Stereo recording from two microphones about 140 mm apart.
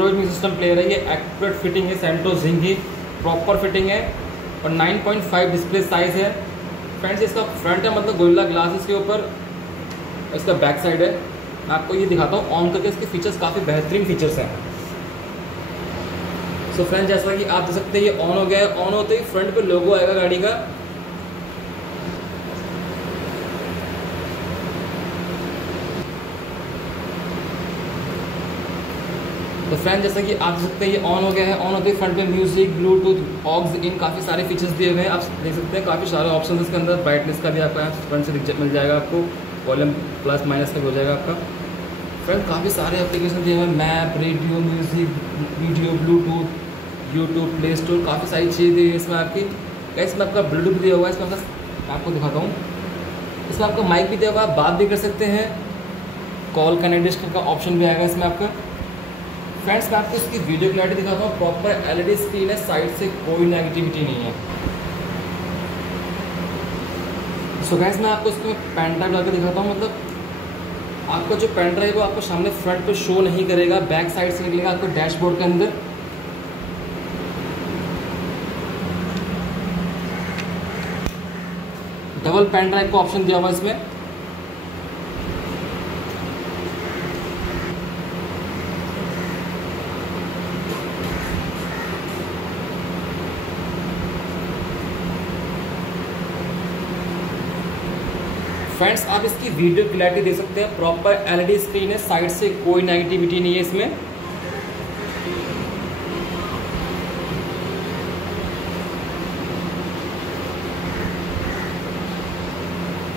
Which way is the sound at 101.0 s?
55° left (ahead or behind).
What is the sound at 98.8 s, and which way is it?
Speech, 55° left (ahead or behind).